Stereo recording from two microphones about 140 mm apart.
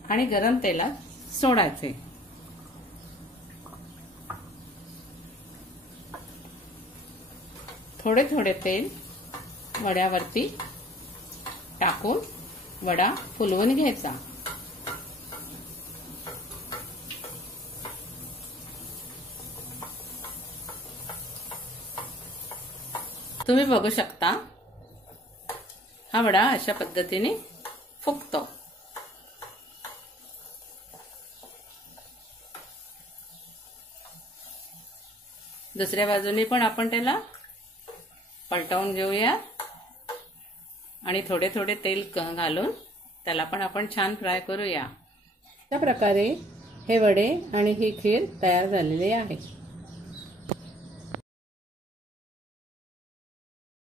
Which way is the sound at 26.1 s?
35° left (ahead or behind).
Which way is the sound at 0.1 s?
90° left.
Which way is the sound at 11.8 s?
75° left (ahead or behind).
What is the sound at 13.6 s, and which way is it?
Speech, 75° left (ahead or behind).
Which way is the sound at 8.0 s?
70° left (ahead or behind).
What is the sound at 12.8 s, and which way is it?
A woman's voice, 90° left.